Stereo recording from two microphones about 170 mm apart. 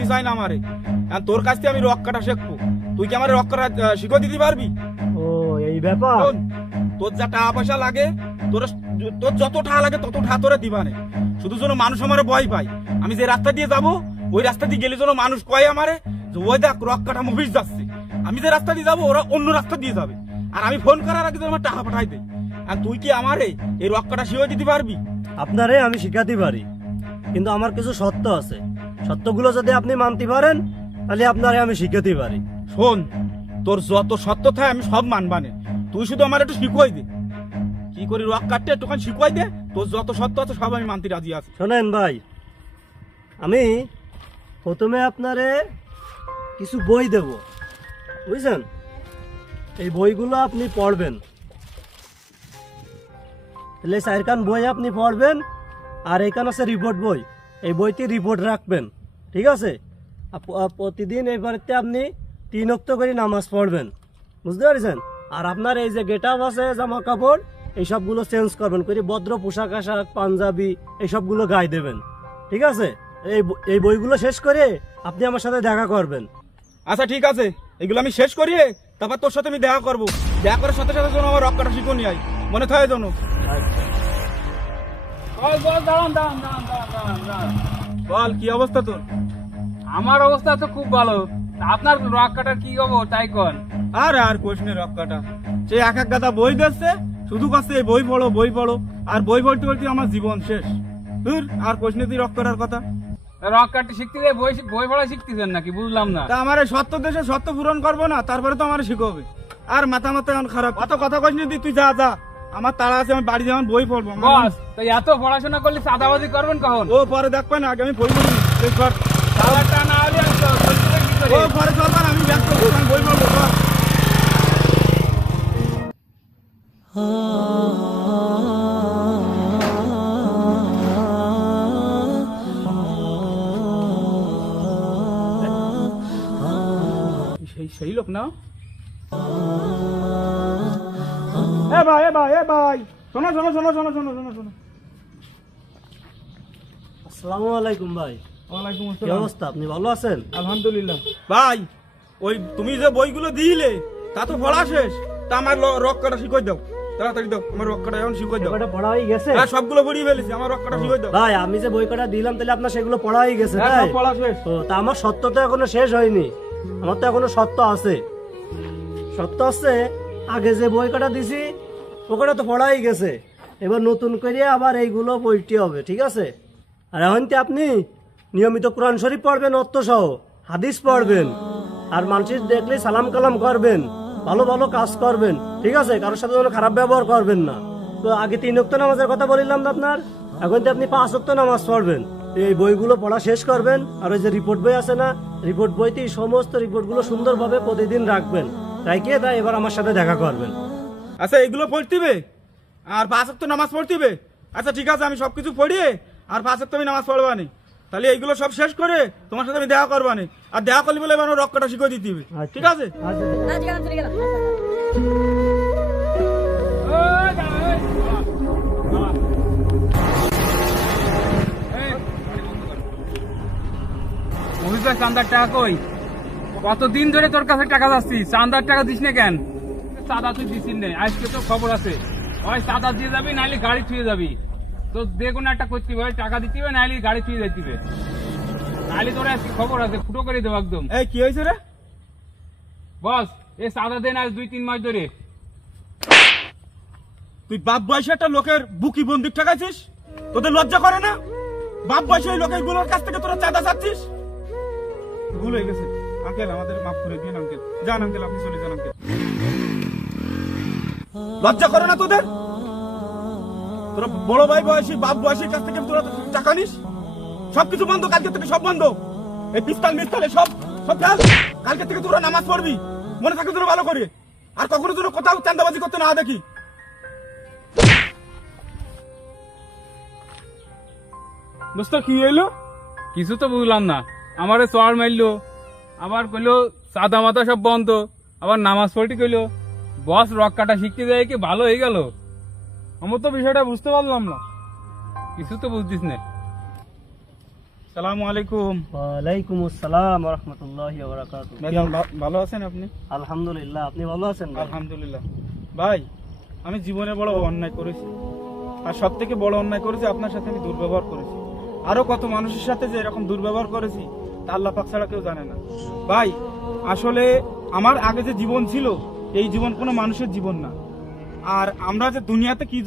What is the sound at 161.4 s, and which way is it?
A man's voice, centre (ahead or behind).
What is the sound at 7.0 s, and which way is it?
Speech, centre (ahead or behind).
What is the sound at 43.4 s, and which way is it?
Speech, centre (ahead or behind).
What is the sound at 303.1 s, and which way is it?
A man's voice, centre (ahead or behind).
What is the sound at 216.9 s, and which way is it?
Vehicle, 5° right (ahead or behind).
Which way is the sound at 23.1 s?
Centre (ahead or behind).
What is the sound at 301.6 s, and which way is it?
A man's voice, 5° left (ahead or behind).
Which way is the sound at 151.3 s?
Centre (ahead or behind).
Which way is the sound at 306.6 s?
10° left (ahead or behind).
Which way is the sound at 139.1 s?
Centre (ahead or behind).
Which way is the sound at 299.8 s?
5° right (ahead or behind).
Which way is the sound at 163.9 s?
15° left (ahead or behind).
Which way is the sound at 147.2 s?
Centre (ahead or behind).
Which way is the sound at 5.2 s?
15° left (ahead or behind).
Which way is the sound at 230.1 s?
Centre (ahead or behind).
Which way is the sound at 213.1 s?
Centre (ahead or behind).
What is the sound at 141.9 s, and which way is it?
A man's voice, 10° left (ahead or behind).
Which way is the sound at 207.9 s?
Centre (ahead or behind).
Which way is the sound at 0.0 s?
Centre (ahead or behind).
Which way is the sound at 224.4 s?
Centre (ahead or behind).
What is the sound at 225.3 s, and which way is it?
A man's voice, 15° left (ahead or behind).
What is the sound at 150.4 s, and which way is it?
A man's voice, 20° left (ahead or behind).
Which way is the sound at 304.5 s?
10° left (ahead or behind).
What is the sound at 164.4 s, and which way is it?
A man's voice, centre (ahead or behind).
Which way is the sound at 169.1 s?
Centre (ahead or behind).